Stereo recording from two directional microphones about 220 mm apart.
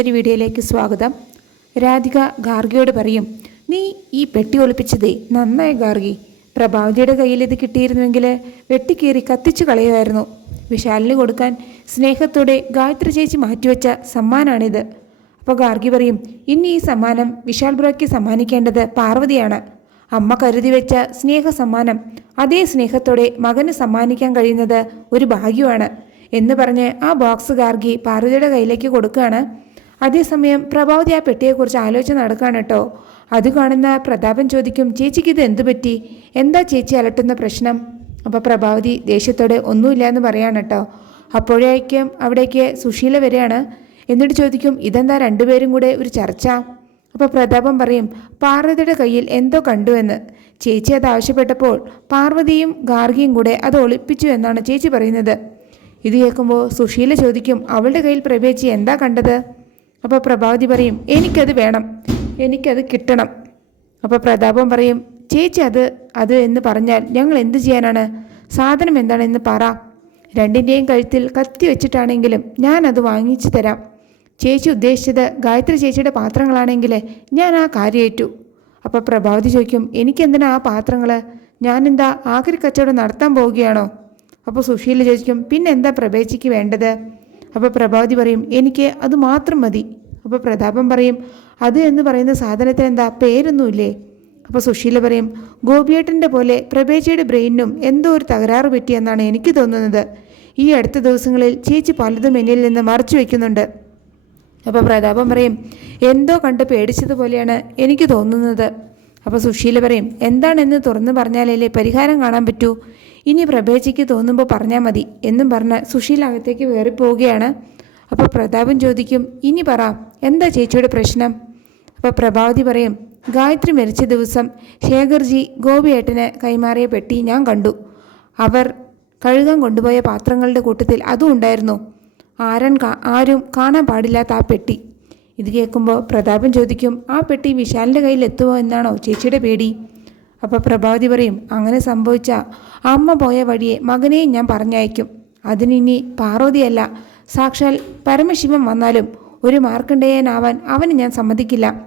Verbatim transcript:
ഒരു വീഡിയോയിലേക്ക് സ്വാഗതം. രാധിക ഗാർഗിയോട് പറയും, നീ ഈ പെട്ടി ഒളിപ്പിച്ചതേ നന്നായി ഗാർഗി. പ്രഭാവതിയുടെ കയ്യിൽ ഇത് കിട്ടിയിരുന്നുവെങ്കിൽ വെട്ടിക്കീറി കത്തിച്ചു കളയുമായിരുന്നു. വിശാലിന് കൊടുക്കാൻ സ്നേഹത്തോടെ ഗായത്രി ചേച്ചി മാറ്റിവെച്ച സമ്മാനാണിത്. അപ്പോൾ ഗാർഗി പറയും, ഇനി ഈ സമ്മാനം വിശാൽ ബ്രോയ്ക്ക് സമ്മാനിക്കേണ്ടത് പാർവതിയാണ്. അമ്മ കരുതി വെച്ച സ്നേഹ സമ്മാനം അതേ സ്നേഹത്തോടെ മകന് സമ്മാനിക്കാൻ കഴിയുന്നത് ഒരു ഭാഗ്യമാണ് എന്ന് പറഞ്ഞ് ആ ബോക്സ് ഗാർഗി പാർവതിയുടെ കയ്യിലേക്ക് കൊടുക്കുകയാണ്. അതേസമയം പ്രഭാവതി ആ പെട്ടിയെക്കുറിച്ച് ആലോചന നടക്കുകയാണ് കേട്ടോ. അത് കാണുന്ന പ്രതാപൻ ചോദിക്കും, ചേച്ചിക്ക് ഇത് എന്തു പറ്റി? എന്താ ചേച്ചി അലട്ടുന്ന പ്രശ്നം? അപ്പോൾ പ്രഭാവതി ദേഷ്യത്തോടെ ഒന്നുമില്ല എന്ന് പറയാണ് കേട്ടോ. അപ്പോഴേക്കും അവിടേക്ക് സുശീല വരികയാണ്. എന്നിട്ട് ചോദിക്കും, ഇതെന്താ രണ്ടുപേരും കൂടെ ഒരു ചർച്ച? അപ്പോൾ പ്രതാപൻ പറയും, പാർവതിയുടെ കയ്യിൽ എന്തോ കണ്ടുവെന്ന്. ചേച്ചി അത് ആവശ്യപ്പെട്ടപ്പോൾ പാർവതിയും ഗാർഗിയും കൂടെ അത് ഒളിപ്പിച്ചു എന്നാണ് ചേച്ചി പറയുന്നത്. ഇത് കേൾക്കുമ്പോൾ സുശീല ചോദിക്കും, അവളുടെ കയ്യിൽ പ്രവേശി എന്താ കണ്ടത്? അപ്പോൾ പ്രഭാവതി പറയും, എനിക്കത് വേണം, എനിക്കത് കിട്ടണം. അപ്പോൾ പ്രതാപൻ പറയും, ചേച്ചി അത് അത് എന്ന് പറഞ്ഞാൽ ഞങ്ങൾ എന്ത് ചെയ്യാനാണ്? സാധനം എന്താണെന്ന് പറ. രണ്ടിൻ്റെയും കഴുത്തിൽ കത്തി വെച്ചിട്ടാണെങ്കിലും ഞാൻ അത് വാങ്ങിച്ചു തരാം. ചേച്ചി ഉദ്ദേശിച്ചത് ഗായത്രി ചേച്ചിയുടെ പാത്രങ്ങളാണെങ്കിൽ ഞാൻ ആ കാര്യം ഏറ്റു. അപ്പോൾ പ്രഭാവതി ചോദിക്കും, എനിക്കെന്തിനാ ആ പാത്രങ്ങൾ? ഞാനെന്താ ആക്രി കച്ചവടം നടത്താൻ പോവുകയാണോ? അപ്പോൾ സുശീല ചോദിക്കും, പിന്നെന്താ പ്രഭേച്ചിക്ക് വേണ്ടത്? അപ്പോൾ പ്രഭാവതി പറയും, എനിക്ക് അത് മാത്രം മതി. അപ്പോൾ പ്രതാപൻ പറയും, അത് എന്ന് പറയുന്ന സാധനത്തിന് എന്താ പേരൊന്നുമില്ലേ? അപ്പോൾ സുശീല പറയും, ഗോപിയേട്ടൻ്റെ പോലെ പ്രഭേച്ചിയുടെ ബ്രെയിനും എന്തോ ഒരു തകരാറ് പറ്റിയെന്നാണ് എനിക്ക് തോന്നുന്നത്. ഈ അടുത്ത ദിവസങ്ങളിൽ ചേച്ചി പലതും എന്നിൽ നിന്ന് മറച്ചു വയ്ക്കുന്നുണ്ട്. അപ്പോൾ പ്രതാപൻ പറയും, എന്തോ കണ്ട് പേടിച്ചതുപോലെയാണ് എനിക്ക് തോന്നുന്നത്. അപ്പോൾ സുശീല പറയും, എന്താണെന്ന് തുറന്നു പറഞ്ഞാലല്ലേ പരിഹാരം കാണാൻ പറ്റൂ. ഇനി പ്രഭേച്ചിക്ക് തോന്നുമ്പോൾ പറഞ്ഞാൽ മതി എന്നും പറഞ്ഞ് സുശീല അകത്തേക്ക് കയറിപ്പോവുകയാണ്. അപ്പോൾ പ്രതാപൻ ചോദിക്കും, ഇനി പറ, എന്താ ചേച്ചിയുടെ പ്രശ്നം? അപ്പോൾ പ്രഭാവതി പറയും, ഗായത്രി മരിച്ച ദിവസം ശേഖർജി ഗോപിയേട്ടന് കൈമാറിയ പെട്ടി ഞാൻ കണ്ടു. അവർ കഴുകാൻ കൊണ്ടുപോയ പാത്രങ്ങളുടെ കൂട്ടത്തിൽ അതും ഉണ്ടായിരുന്നു. ആരൻ ആരും കാണാൻ പാടില്ലാത്ത ആ പെട്ടി. ഇത് കേൾക്കുമ്പോൾ പ്രതാപൻ ചോദിക്കും, ആ പെട്ടി വിശാലിൻ്റെ കയ്യിൽ എത്തുമോ എന്നാണോ ചേച്ചിയുടെ പേടി? അപ്പോൾ പ്രഭാവതി പറയും, അങ്ങനെ സംഭവിച്ചാൽ അമ്മ പോയ വഴിയെ മകനെയും ഞാൻ പറഞ്ഞയക്കും. അതിനിനി പാർവതിയല്ല, സാക്ഷാൽ പരമശിവൻ വന്നാലും ഒരു മാർക്കണ്ഡേയനാവാൻ അവന് ഞാൻ സമ്മതിക്കില്ല.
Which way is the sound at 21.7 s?
40° right (ahead or behind).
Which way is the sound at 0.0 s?
45° right (ahead or behind).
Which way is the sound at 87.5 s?
45° right (ahead or behind).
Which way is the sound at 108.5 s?
40° right (ahead or behind).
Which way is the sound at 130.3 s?
45° right (ahead or behind).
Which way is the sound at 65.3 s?
40° right (ahead or behind).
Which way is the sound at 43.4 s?
40° right (ahead or behind).